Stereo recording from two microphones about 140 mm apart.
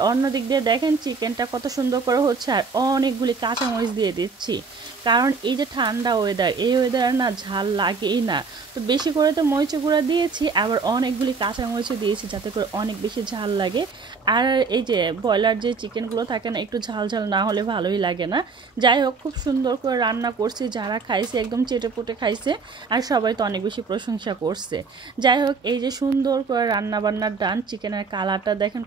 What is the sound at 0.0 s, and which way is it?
Sizzle, 25° right (ahead or behind).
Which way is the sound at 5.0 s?
30° right (ahead or behind).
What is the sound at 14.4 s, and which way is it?
Speech, 30° right (ahead or behind).